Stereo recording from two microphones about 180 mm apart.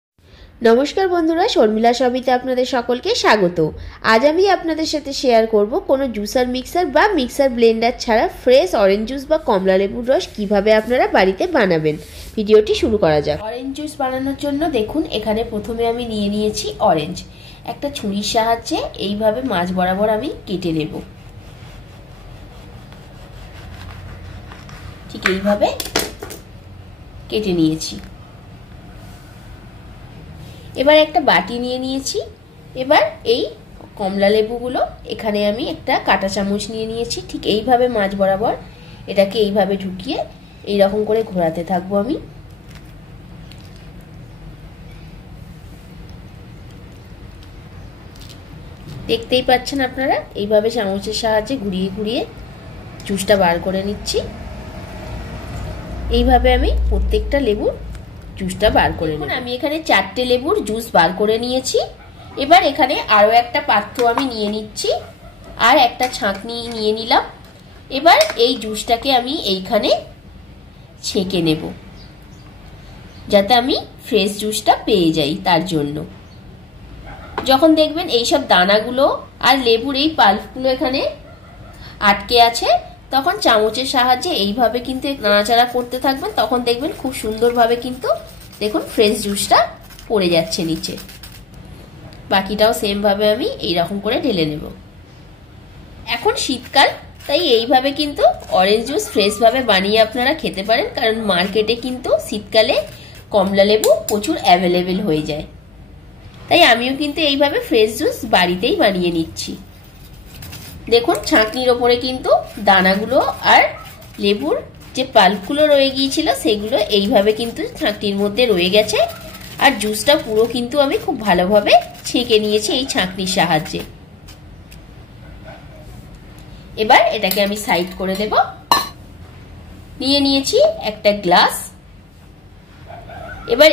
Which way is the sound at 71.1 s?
30° left (ahead or behind).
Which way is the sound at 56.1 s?
45° left (ahead or behind).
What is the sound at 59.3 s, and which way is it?
A woman's voice, 30° left (ahead or behind).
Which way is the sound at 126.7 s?
35° left (ahead or behind).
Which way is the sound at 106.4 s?
40° left (ahead or behind).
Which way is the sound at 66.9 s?
25° left (ahead or behind).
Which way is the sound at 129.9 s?
30° left (ahead or behind).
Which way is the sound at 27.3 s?
30° left (ahead or behind).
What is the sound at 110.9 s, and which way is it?
Speech, 30° left (ahead or behind).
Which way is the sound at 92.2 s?
40° left (ahead or behind).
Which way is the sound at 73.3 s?
35° left (ahead or behind).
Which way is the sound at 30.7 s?
35° left (ahead or behind).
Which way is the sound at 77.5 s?
30° left (ahead or behind).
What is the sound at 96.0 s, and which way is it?
A woman's voice, 40° left (ahead or behind).